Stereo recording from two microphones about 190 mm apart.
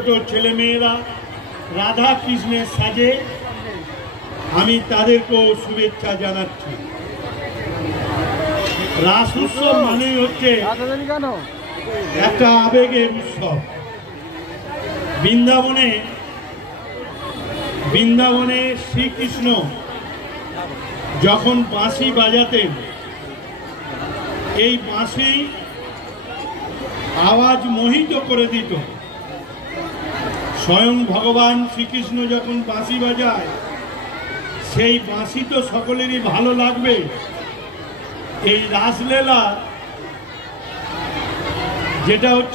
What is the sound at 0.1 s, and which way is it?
A man's voice, 50° left (ahead or behind).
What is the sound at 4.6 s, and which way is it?
A man's voice, 55° left (ahead or behind).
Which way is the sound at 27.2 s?
55° left (ahead or behind).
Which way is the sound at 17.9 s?
55° left (ahead or behind).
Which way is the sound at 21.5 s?
55° left (ahead or behind).